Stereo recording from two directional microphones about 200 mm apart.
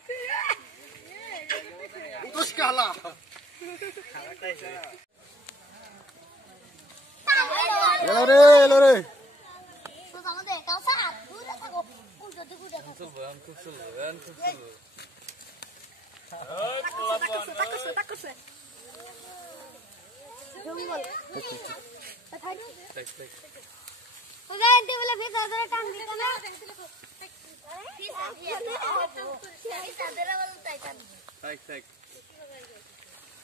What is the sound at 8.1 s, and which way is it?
Speech, 20° left (ahead or behind).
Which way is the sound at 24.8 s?
20° left (ahead or behind).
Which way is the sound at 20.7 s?
45° left (ahead or behind).